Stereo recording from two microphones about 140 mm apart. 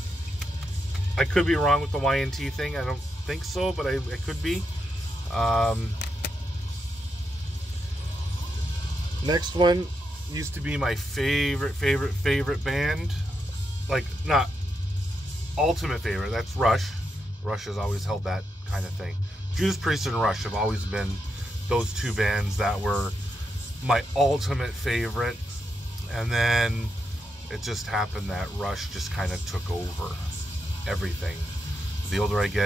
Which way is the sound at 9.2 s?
30° right (ahead or behind).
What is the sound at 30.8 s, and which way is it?
Speech, centre (ahead or behind).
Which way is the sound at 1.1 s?
5° left (ahead or behind).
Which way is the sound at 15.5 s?
Centre (ahead or behind).